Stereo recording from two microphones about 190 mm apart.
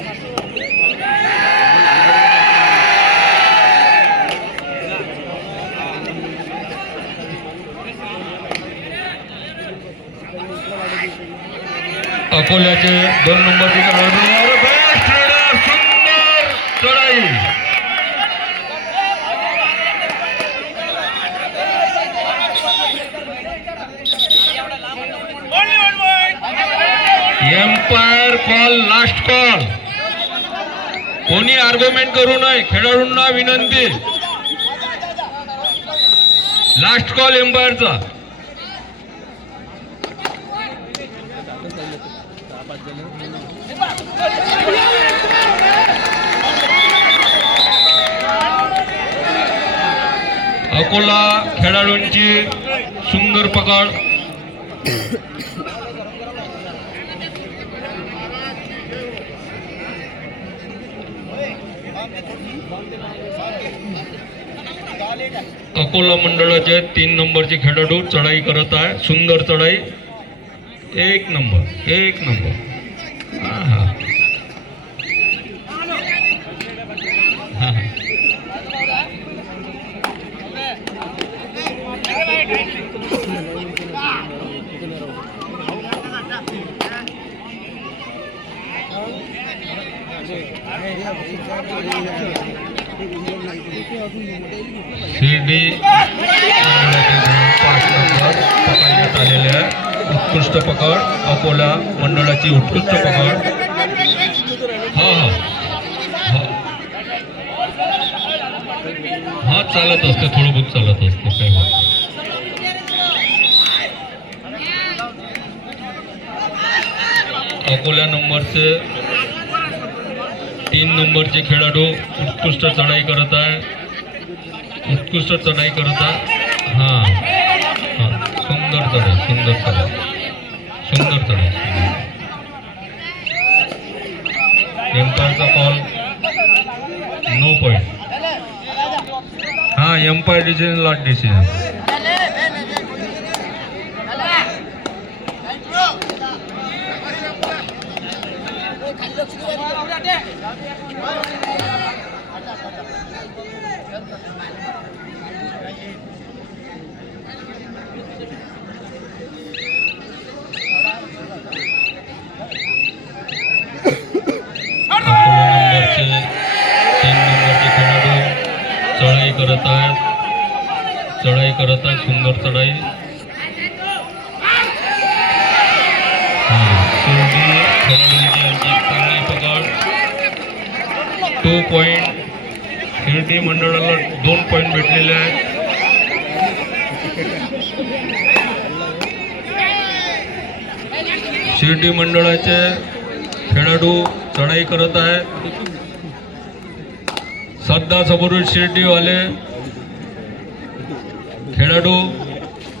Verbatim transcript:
अकोल्याचे दोन नंबरचे सुंदर चढाई एम्पायर कॉल लास्ट कॉल कोणी आर्ग्युमेंट करू नये खेळाडूंना विनंती लास्ट कॉल एम्पायरचा अकोला खेळाडूंची सुंदर पकड अकोला मंडळाचे तीन नंबरचे खेळाडू चढाई करत आहे सुंदर चढाई एक नंबर एक नंबर हा हा शिर्डी पाच नंबर पकडण्यात आलेले आहे उत्कृष्ट पकड अकोला मंडळाची उत्कृष्ट पकड हा हा हा चालत असते थोडं बहुत चालत असते काय अकोला नंबरचे तीन नंबरचे खेळाडू उत्कृष्ट चढाई करत आहे उत्कृष्ट चढाई करत आहे हा हा सुंदर चढाई सुंदर चढाई सुंदर चढाई एम्पायरचा कॉल नो पॉइंट हा एम्पायर डिसिजन लास्ट डिसिजन तीन नंबरचे खेळाडू चढाई करत आहेत चढाई करत आहेत सुंदर चढाई खेळाडूंची यांची चांगली पकड टू पॉइंट शिर्डी मंडळाला दोन पॉइंट भेटलेले आहेत शिर्डी मंडळाचे खेळाडू चढाई करत आहेत सध्या सबरूर शिर्डीवाले खेळाडू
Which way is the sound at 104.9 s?
20° left (ahead or behind).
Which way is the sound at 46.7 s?
70° left (ahead or behind).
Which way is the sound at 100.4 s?
10° right (ahead or behind).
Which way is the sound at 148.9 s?
25° left (ahead or behind).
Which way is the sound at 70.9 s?
20° left (ahead or behind).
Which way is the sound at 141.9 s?
Centre (ahead or behind).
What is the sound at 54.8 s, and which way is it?
Speech, 50° left (ahead or behind).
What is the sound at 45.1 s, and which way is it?
Run, 60° left (ahead or behind).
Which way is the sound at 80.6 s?
20° left (ahead or behind).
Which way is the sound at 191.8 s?
15° right (ahead or behind).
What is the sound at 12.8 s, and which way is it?
A man's voice, 65° left (ahead or behind).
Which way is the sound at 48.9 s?
70° left (ahead or behind).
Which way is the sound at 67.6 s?
20° left (ahead or behind).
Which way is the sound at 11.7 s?
60° left (ahead or behind).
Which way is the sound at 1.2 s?
65° left (ahead or behind).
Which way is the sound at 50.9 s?
Centre (ahead or behind).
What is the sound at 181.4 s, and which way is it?
Speech, 25° left (ahead or behind).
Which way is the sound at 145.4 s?
10° left (ahead or behind).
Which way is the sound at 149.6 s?
10° left (ahead or behind).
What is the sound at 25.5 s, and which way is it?
Vehicle, 5° left (ahead or behind).